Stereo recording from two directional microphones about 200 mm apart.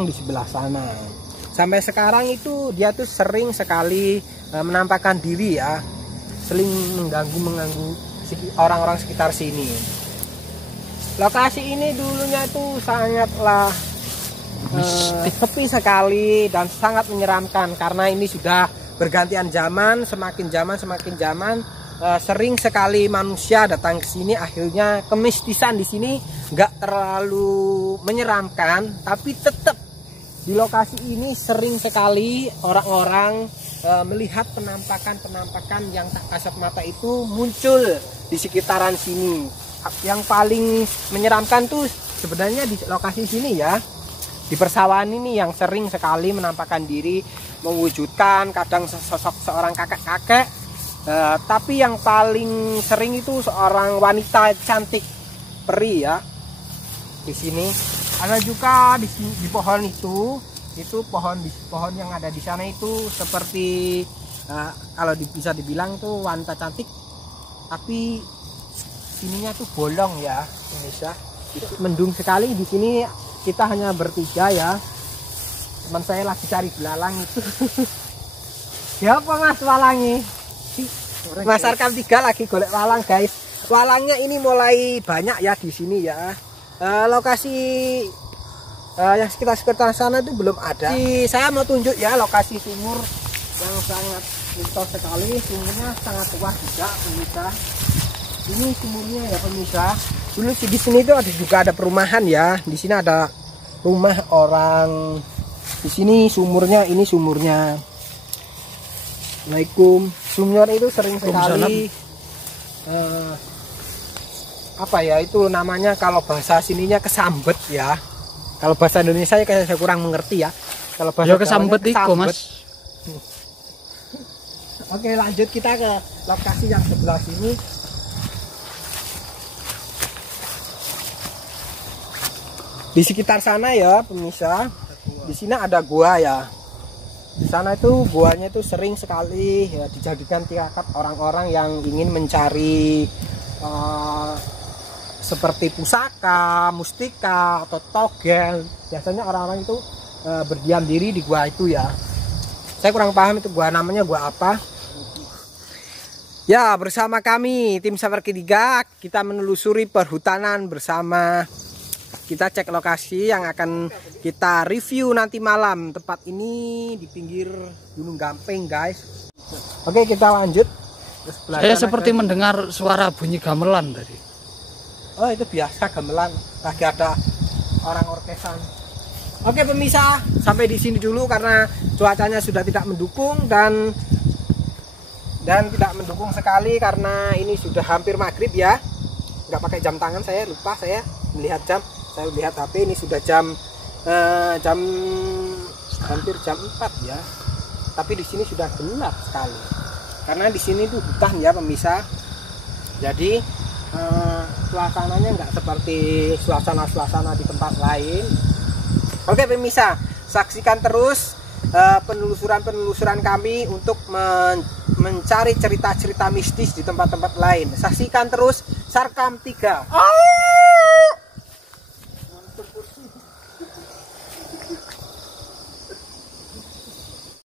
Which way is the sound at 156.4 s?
Centre (ahead or behind).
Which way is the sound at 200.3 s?
45° left (ahead or behind).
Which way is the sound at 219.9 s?
5° left (ahead or behind).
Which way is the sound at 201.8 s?
5° right (ahead or behind).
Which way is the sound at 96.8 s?
5° left (ahead or behind).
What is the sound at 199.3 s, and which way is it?
Speech, 15° left (ahead or behind).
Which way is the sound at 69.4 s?
5° left (ahead or behind).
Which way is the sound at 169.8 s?
20° left (ahead or behind).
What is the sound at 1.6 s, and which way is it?
Speech, 45° right (ahead or behind).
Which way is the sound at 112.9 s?
40° left (ahead or behind).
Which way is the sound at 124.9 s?
55° left (ahead or behind).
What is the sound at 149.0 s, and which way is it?
Speech, 10° left (ahead or behind).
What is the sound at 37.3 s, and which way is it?
Speech, centre (ahead or behind).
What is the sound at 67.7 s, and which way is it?
Speech, 5° left (ahead or behind).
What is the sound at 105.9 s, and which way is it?
Speech, 30° right (ahead or behind).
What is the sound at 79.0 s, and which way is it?
Speech, centre (ahead or behind).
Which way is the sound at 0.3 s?
15° right (ahead or behind).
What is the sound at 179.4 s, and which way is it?
Speech, 40° right (ahead or behind).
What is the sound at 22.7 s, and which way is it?
Speech, centre (ahead or behind).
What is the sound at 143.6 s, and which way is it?
Speech, 15° left (ahead or behind).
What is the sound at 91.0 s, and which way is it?
Speech, centre (ahead or behind).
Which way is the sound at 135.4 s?
Centre (ahead or behind).